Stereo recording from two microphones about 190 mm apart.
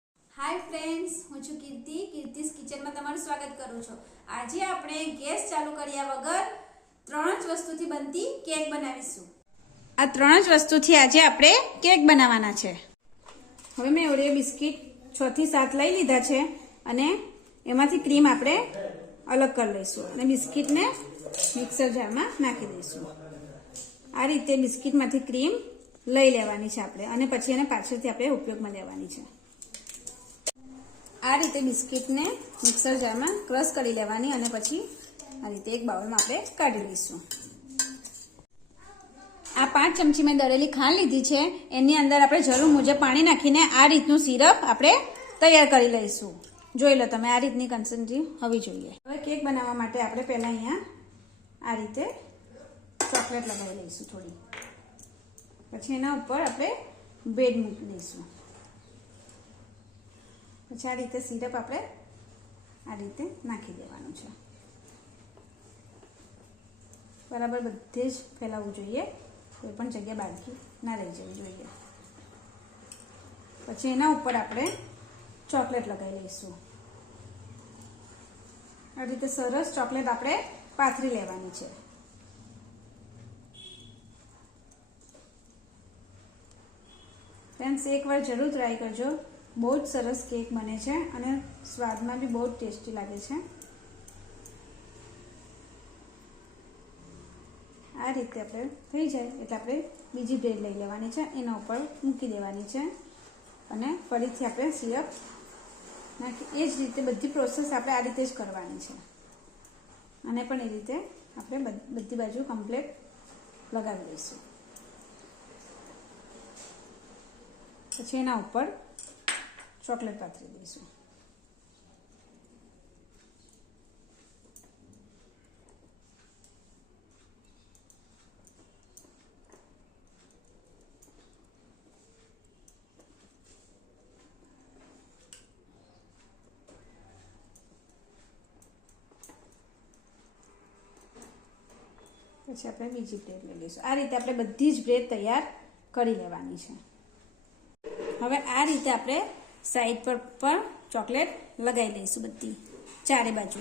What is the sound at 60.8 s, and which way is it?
A woman's voice, 25° left (ahead or behind).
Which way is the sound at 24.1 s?
35° left (ahead or behind).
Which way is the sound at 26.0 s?
35° left (ahead or behind).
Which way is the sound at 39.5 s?
30° left (ahead or behind).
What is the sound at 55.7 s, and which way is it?
A woman's voice, 30° left (ahead or behind).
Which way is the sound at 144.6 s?
45° left (ahead or behind).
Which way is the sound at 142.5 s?
45° left (ahead or behind).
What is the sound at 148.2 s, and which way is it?
A woman's voice, 30° left (ahead or behind).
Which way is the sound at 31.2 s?
20° left (ahead or behind).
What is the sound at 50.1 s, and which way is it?
A woman's voice, 30° left (ahead or behind).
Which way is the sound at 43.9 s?
25° left (ahead or behind).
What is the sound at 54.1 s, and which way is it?
A woman's voice, 25° left (ahead or behind).